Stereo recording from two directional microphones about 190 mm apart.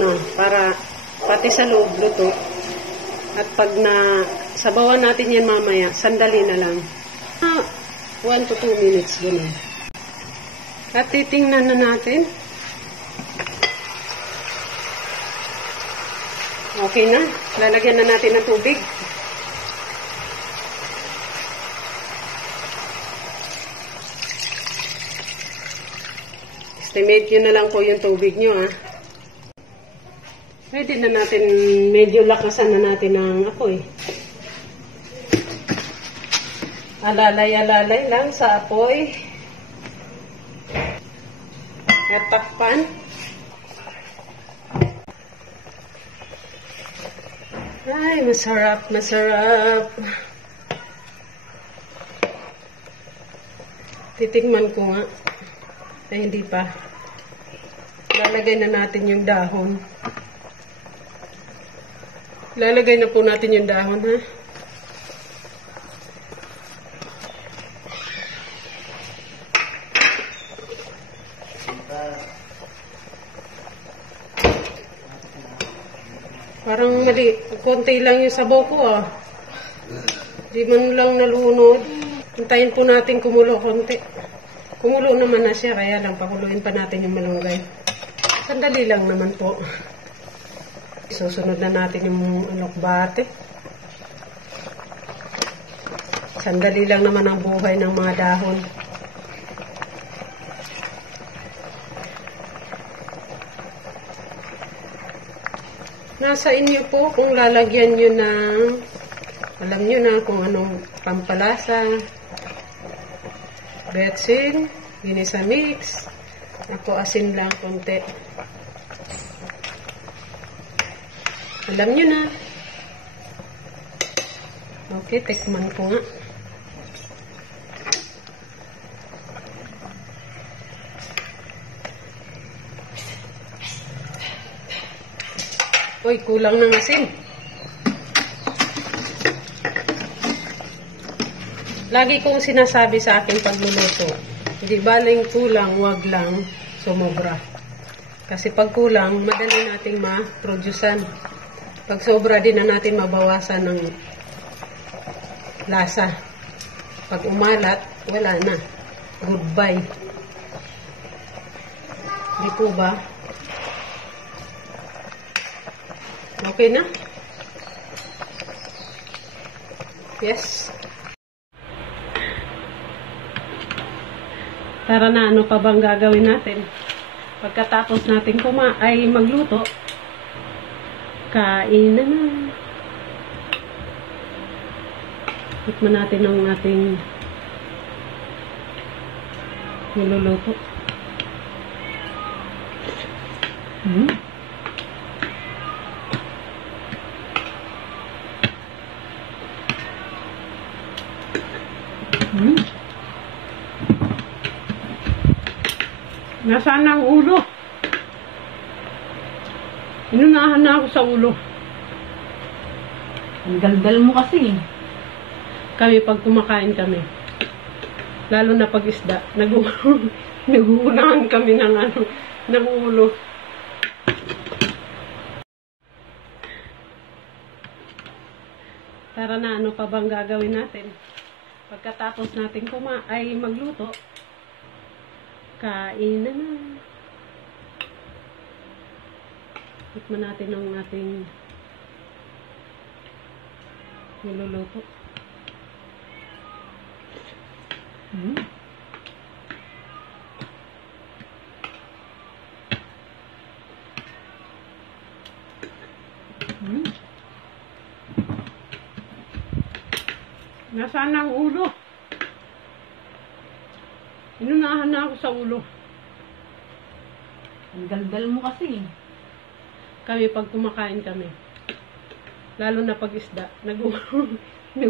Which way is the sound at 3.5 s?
45° right (ahead or behind).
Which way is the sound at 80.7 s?
55° right (ahead or behind).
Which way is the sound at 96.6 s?
65° right (ahead or behind).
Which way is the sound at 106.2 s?
60° right (ahead or behind).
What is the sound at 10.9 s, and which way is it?
Speech, 55° right (ahead or behind).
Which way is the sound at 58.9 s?
60° right (ahead or behind).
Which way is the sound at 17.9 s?
50° right (ahead or behind).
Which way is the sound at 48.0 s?
55° right (ahead or behind).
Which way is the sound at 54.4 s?
55° right (ahead or behind).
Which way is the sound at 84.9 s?
55° right (ahead or behind).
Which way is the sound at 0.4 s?
45° right (ahead or behind).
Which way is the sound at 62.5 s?
60° right (ahead or behind).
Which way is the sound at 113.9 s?
60° right (ahead or behind).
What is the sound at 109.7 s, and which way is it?
A woman's voice, 60° right (ahead or behind).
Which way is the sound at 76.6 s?
55° right (ahead or behind).